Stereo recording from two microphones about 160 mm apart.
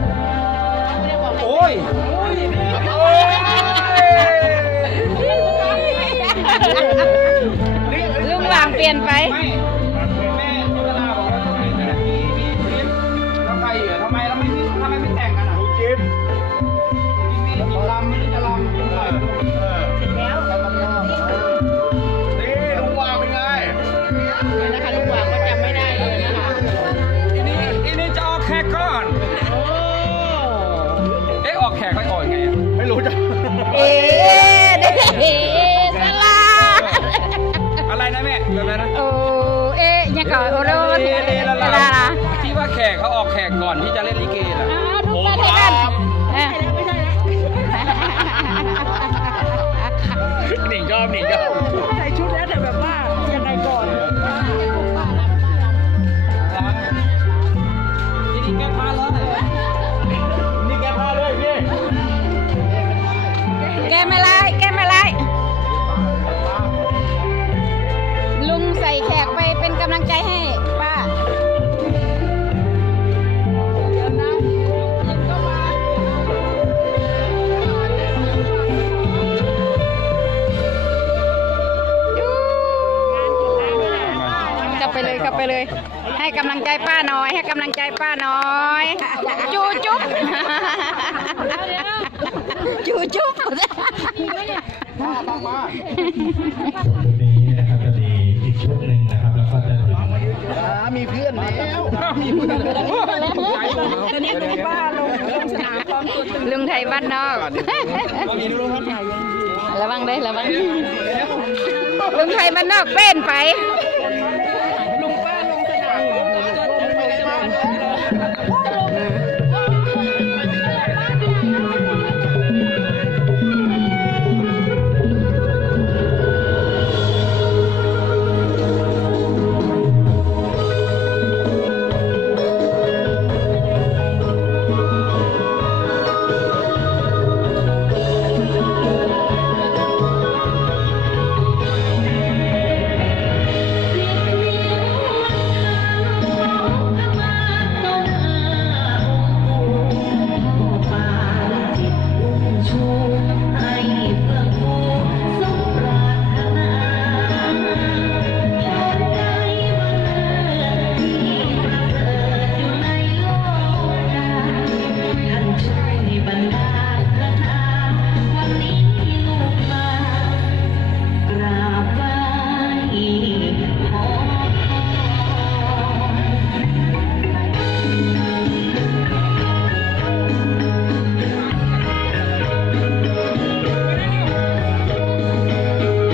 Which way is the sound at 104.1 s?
50° right (ahead or behind).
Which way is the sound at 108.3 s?
40° right (ahead or behind).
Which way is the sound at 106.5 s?
5° right (ahead or behind).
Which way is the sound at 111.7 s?
65° right (ahead or behind).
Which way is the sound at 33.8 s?
15° right (ahead or behind).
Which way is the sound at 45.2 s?
30° right (ahead or behind).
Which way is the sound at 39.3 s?
20° right (ahead or behind).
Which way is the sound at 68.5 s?
25° right (ahead or behind).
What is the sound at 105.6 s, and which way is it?
Chatter, 40° right (ahead or behind).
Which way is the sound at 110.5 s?
65° right (ahead or behind).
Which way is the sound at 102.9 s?
25° right (ahead or behind).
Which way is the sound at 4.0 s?
20° right (ahead or behind).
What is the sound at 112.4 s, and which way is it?
Speech, 20° right (ahead or behind).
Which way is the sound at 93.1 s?
35° right (ahead or behind).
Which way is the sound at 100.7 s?
70° left (ahead or behind).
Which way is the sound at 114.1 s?
65° right (ahead or behind).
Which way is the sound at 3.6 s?
30° right (ahead or behind).